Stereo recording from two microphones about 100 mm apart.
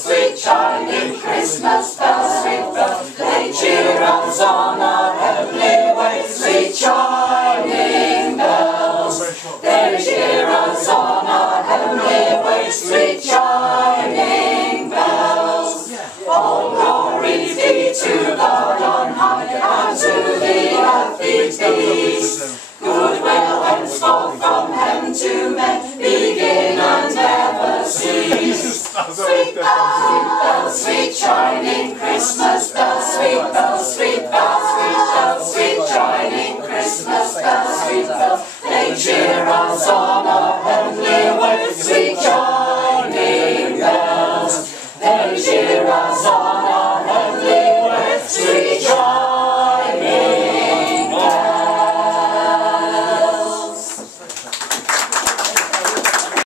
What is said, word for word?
Sweet chiming Christmas bells, sweet bells, they cheer us on our heavenly way. Sweet chiming bells, they cheer us on our heavenly way. Sweet chiming bells, all glory be to God on high, and to the happy peace. Goodwill henceforth from heaven to men, begin and never cease. Sweet bells, sweet chiming Christmas bells, sweet bells, sweet bells, sweet bells, sweet chiming Christmas bells, sweet bells, they cheer us on our heavenly way. Sweet chiming bells, they cheer us on our heavenly way. Sweet chiming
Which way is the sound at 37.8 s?
35° left (ahead or behind).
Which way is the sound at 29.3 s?
35° left (ahead or behind).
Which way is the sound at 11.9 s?
35° left (ahead or behind).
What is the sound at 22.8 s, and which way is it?
A capella, 25° left (ahead or behind).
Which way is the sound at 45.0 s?
35° left (ahead or behind).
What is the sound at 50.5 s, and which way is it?
Music, 40° left (ahead or behind).